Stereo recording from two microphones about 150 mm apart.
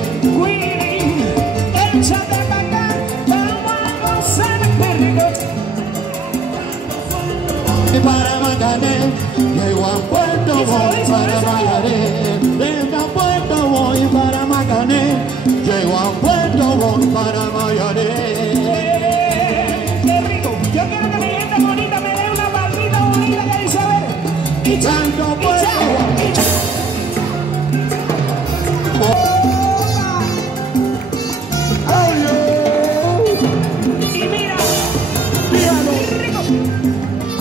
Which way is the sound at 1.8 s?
30° left (ahead or behind).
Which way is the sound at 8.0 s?
35° left (ahead or behind).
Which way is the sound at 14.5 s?
30° left (ahead or behind).